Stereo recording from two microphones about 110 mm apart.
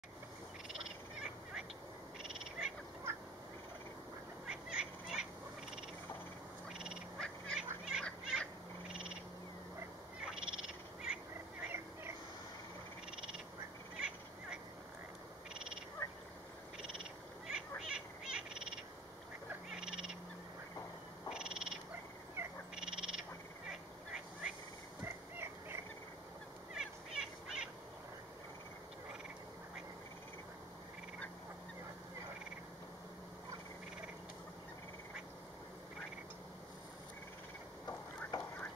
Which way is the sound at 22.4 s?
25° right (ahead or behind).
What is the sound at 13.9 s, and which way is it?
Fowl, 10° right (ahead or behind).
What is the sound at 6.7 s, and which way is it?
Frog, 5° right (ahead or behind).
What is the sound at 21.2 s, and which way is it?
Frog, 5° right (ahead or behind).